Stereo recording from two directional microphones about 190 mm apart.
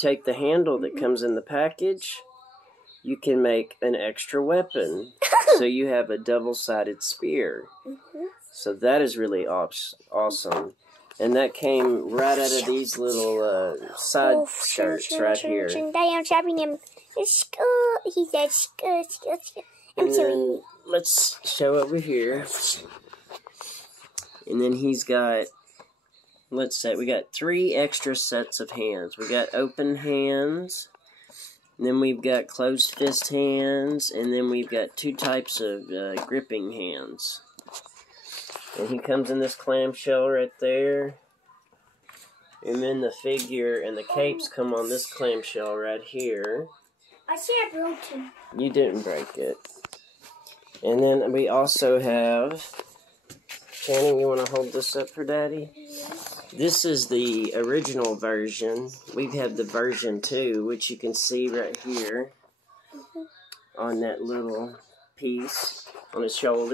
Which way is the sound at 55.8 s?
40° left (ahead or behind).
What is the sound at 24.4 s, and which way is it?
Speech, 10° left (ahead or behind).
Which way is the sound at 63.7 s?
20° left (ahead or behind).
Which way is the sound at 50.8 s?
15° left (ahead or behind).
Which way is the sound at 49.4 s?
20° left (ahead or behind).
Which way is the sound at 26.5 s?
25° left (ahead or behind).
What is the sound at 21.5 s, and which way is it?
Speech, 30° left (ahead or behind).